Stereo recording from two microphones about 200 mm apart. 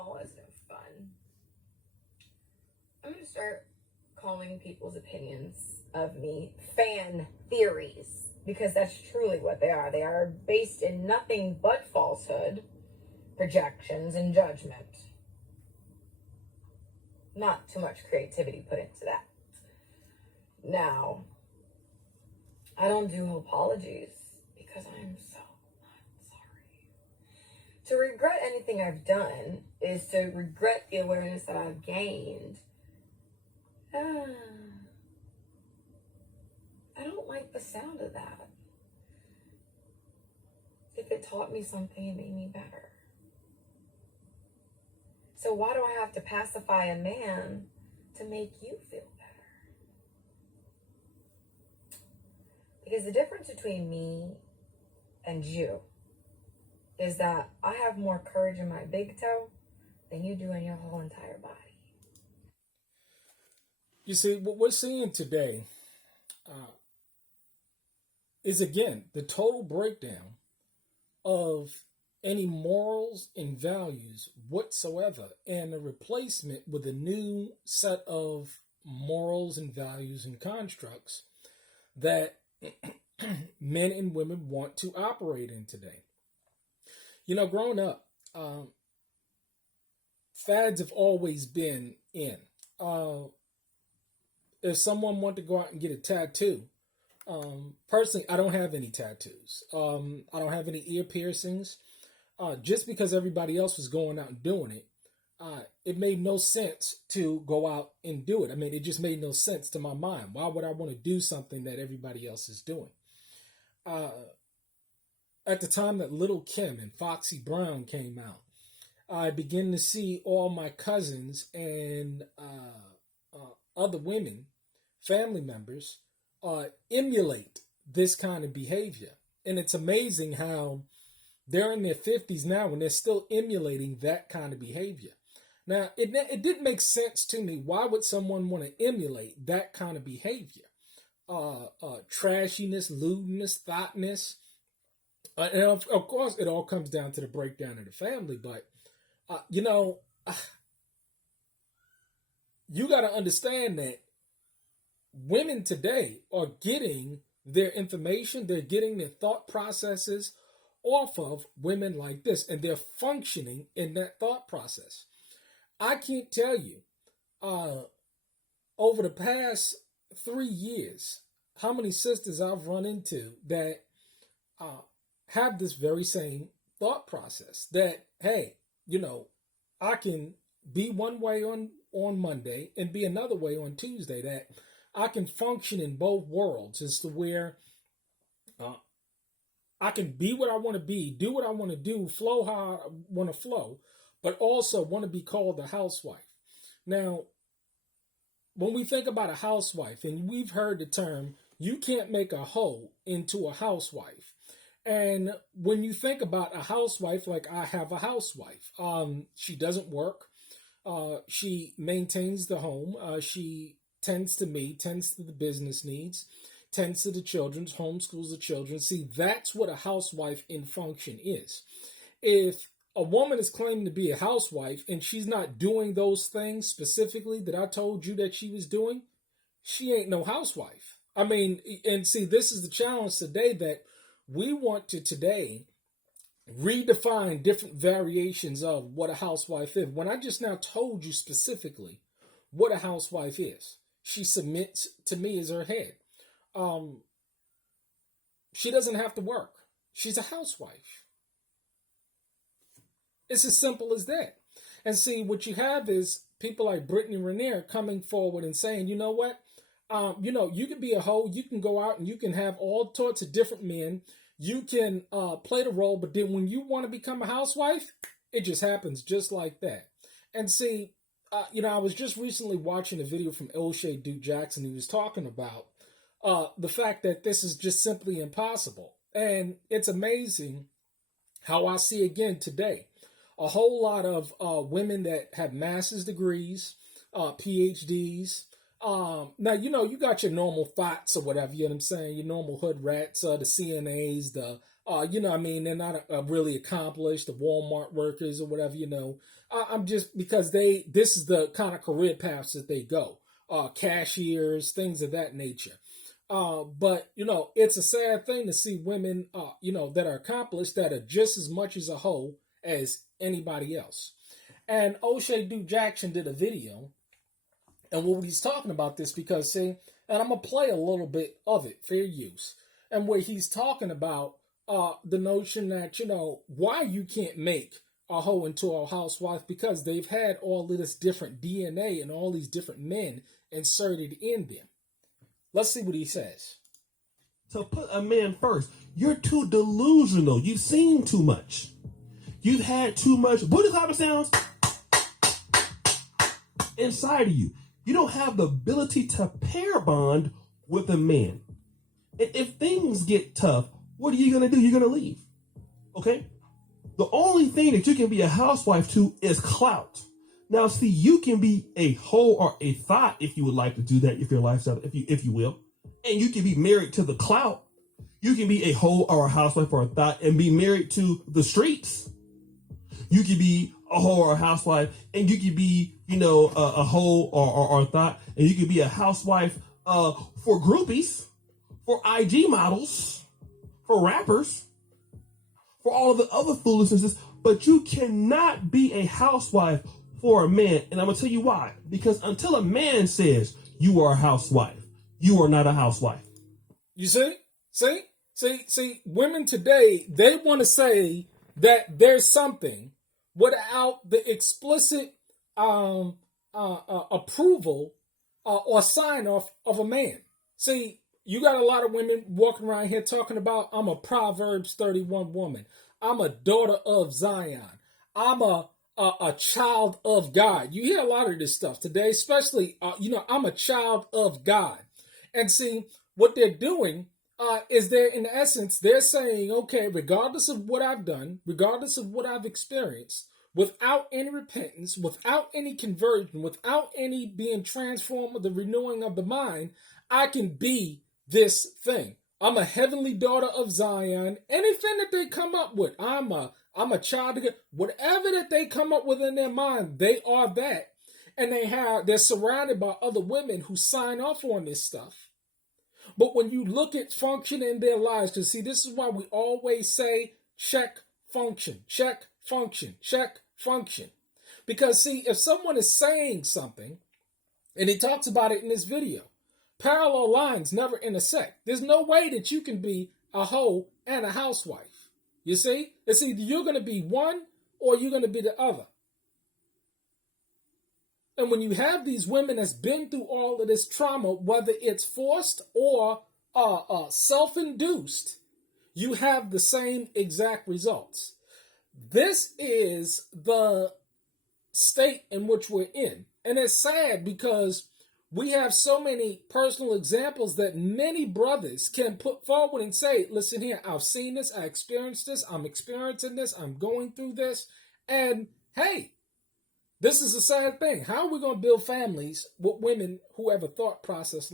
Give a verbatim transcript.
wasn't fun. I'm gonna start calling people's opinions of me fan theories, because that's truly what they are. They are based in nothing but falsehood, projections, and judgment. Not too much creativity put into that. Now, I don't do apologies because I am so not sorry. To regret anything I've done is to regret the awareness that I've gained. Ah, I don't like the sound of that. If it taught me something, it made me better. So why do I have to pacify a man to make you feel better? Because the difference between me and you is that I have more courage in my big toe than you do in your whole entire body. You see, what we're seeing today uh, is, again, the total breakdown of any morals and values whatsoever, and a replacement with a new set of morals and values and constructs that men and women want to operate in today. You know, growing up, um, fads have always been in. Uh, if someone wanted to go out and get a tattoo, um, personally, I don't have any tattoos. Um, I don't have any ear piercings. Uh, just because everybody else was going out and doing it, uh, it made no sense to go out and do it. I mean, it just made no sense to my mind. Why would I want to do something that everybody else is doing? Uh, at the time that Little Kim and Foxy Brown came out, I began to see all my cousins and uh, uh, other women, family members, uh, emulate this kind of behavior. And it's amazing how they're in their fifties now and they're still emulating that kind of behavior. Now, it, it didn't make sense to me. Why would someone want to emulate that kind of behavior? Uh, uh, trashiness, lewdness, thoughtness. Uh, and of, of course, it all comes down to the breakdown of the family. But, uh, you know, uh, you got to understand that women today are getting their information, they're getting their thought processes off of women like this, and they're functioning in that thought process. I can't tell you uh, over the past three years how many sisters I've run into that uh, have this very same thought process that, hey, you know, I can be one way on, on Monday and be another way on Tuesday, that I can function in both worlds as to where uh, I can be what I want to be, do what I want to do, flow how I want to flow, but also want to be called a housewife. Now, when we think about a housewife, and we've heard the term, you can't make a hoe into a housewife. And when you think about a housewife, like I have a housewife, um, she doesn't work. Uh, she maintains the home. Uh, she tends to me, tends to the business needs, tends to the children, homeschools the children. See, that's what a housewife in function is. If a woman is claiming to be a housewife and she's not doing those things specifically that I told you that she was doing, she ain't no housewife. I mean, and see, this is the challenge today, that we want to today redefine different variations of what a housewife is. When I just now told you specifically what a housewife is, she submits to me as her head. Um, she doesn't have to work. She's a housewife. It's as simple as that. And see, what you have is people like Brittany Renner coming forward and saying, you know what? Um, you know, you can be a hoe. You can go out and you can have all sorts of different men. You can uh, play the role. But then when you want to become a housewife, it just happens just like that. And see, uh, you know, I was just recently watching a video from O'Shea Duke Jackson. He was talking about uh, the fact that this is just simply impossible. And it's amazing how I see again today a whole lot of uh, women that have master's degrees, uh, P H Ds. Um, now, you know, you got your normal thoughts or whatever, you know what I'm saying? Your normal hood rats, uh, the C N As, the, uh, you know, I mean, they're not uh, really accomplished, the Walmart workers or whatever, you know. Uh, I'm just, because they, this is the kind of career paths that they go, uh, cashiers, things of that nature. Uh, but, you know, it's a sad thing to see women, uh, you know, that are accomplished that are just as much as a hoe as anybody else. And O'Shea Duke Jackson did a video. And what he's talking about this because, see, and I'm going to play a little bit of it, fair use, and where he's talking about uh, the notion that, you know, why you can't make a hoe into a housewife because they've had all of this different D N A and all these different men inserted in them. Let's see what he says. To put a man first, you're too delusional. You've seen too much. You've had too much. Booty clapper sounds inside of you. You don't have the ability to pair bond with a man. And if things get tough, what are you going to do? You're going to leave. Okay? The only thing that you can be a housewife to is clout. Now, see, you can be a hoe or a thought if you would like to do that, if your lifestyle, if you if you will. And you can be married to the clout. You can be a hoe or a housewife or a thought and be married to the streets. You can be a hoe or a housewife, and you could be, you know, a, a hoe or, or, or a thought, and you could be a housewife uh, for groupies, for I G models, for rappers, for all of the other foolishness, but you cannot be a housewife for a man. And I'm going to tell you why. Because until a man says you are a housewife, you are not a housewife. You see? See? See? See? Women today, they want to say that there's something without the explicit um, uh, uh, approval uh, or sign off of a man. See, you got a lot of women walking around here talking about, I'm a Proverbs thirty-one woman. I'm a daughter of Zion. I'm a, a, a child of God. You hear a lot of this stuff today, especially, uh, you know, I'm a child of God. And see, what they're doing Uh, is there, in essence, they're saying, okay, regardless of what I've done, regardless of what I've experienced, without any repentance, without any conversion, without any being transformed with the renewing of the mind, I can be this thing. I'm a heavenly daughter of Zion. Anything that they come up with, I'm a, I'm a child of God. Whatever that they come up with in their mind, they are that. And they have, they're surrounded by other women who sign off on this stuff. But when you look at function in their lives, because see, this is why we always say, check function, check function, check function. Because see, if someone is saying something, and he talks about it in this video, parallel lines never intersect. There's no way that you can be a hoe and a housewife. You see? It's either you're going to be one or you're going to be the other. And when you have these women that's been through all of this trauma, whether it's forced or uh, uh, self-induced, you have the same exact results. This is the state in which we're in. And it's sad because we have so many personal examples that many brothers can put forward and say, listen here, I've seen this, I experienced this, I'm experiencing this, I'm going through this. And hey, this is a sad thing. How are we going to build families with women who have a thought process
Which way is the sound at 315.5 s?
20° right (ahead or behind).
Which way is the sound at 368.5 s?
35° left (ahead or behind).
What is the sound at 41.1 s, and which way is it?
Speech, 40° left (ahead or behind).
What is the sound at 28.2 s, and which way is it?
Speech, 35° left (ahead or behind).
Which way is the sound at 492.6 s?
25° right (ahead or behind).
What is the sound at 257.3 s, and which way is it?
Speech, 25° right (ahead or behind).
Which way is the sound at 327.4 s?
25° right (ahead or behind).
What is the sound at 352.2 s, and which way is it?
Speech, 35° left (ahead or behind).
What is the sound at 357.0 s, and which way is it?
Speech, 35° left (ahead or behind).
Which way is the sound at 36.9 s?
30° left (ahead or behind).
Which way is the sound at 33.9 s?
35° left (ahead or behind).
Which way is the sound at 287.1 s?
20° right (ahead or behind).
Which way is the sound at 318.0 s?
20° right (ahead or behind).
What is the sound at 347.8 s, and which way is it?
Speech, 35° left (ahead or behind).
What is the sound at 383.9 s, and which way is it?
Speech, 35° left (ahead or behind).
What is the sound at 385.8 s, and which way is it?
Speech, 40° left (ahead or behind).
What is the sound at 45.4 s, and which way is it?
Speech, 35° left (ahead or behind).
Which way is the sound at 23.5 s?
35° left (ahead or behind).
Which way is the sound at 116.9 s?
25° right (ahead or behind).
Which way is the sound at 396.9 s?
20° right (ahead or behind).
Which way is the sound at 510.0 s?
25° right (ahead or behind).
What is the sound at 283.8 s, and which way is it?
Speech, 25° right (ahead or behind).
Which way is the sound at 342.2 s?
35° left (ahead or behind).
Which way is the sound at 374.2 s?
35° left (ahead or behind).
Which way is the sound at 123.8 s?
20° right (ahead or behind).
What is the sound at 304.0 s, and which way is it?
Speech, 25° right (ahead or behind).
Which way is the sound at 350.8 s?
35° left (ahead or behind).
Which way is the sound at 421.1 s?
25° right (ahead or behind).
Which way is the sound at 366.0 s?
35° left (ahead or behind).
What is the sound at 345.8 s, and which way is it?
Music, 35° left (ahead or behind).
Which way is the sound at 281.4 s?
20° right (ahead or behind).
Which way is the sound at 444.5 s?
25° right (ahead or behind).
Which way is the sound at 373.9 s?
35° left (ahead or behind).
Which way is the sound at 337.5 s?
35° left (ahead or behind).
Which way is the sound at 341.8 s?
40° left (ahead or behind).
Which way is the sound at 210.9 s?
25° right (ahead or behind).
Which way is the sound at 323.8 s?
25° right (ahead or behind).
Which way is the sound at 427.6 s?
25° right (ahead or behind).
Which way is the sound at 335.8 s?
20° right (ahead or behind).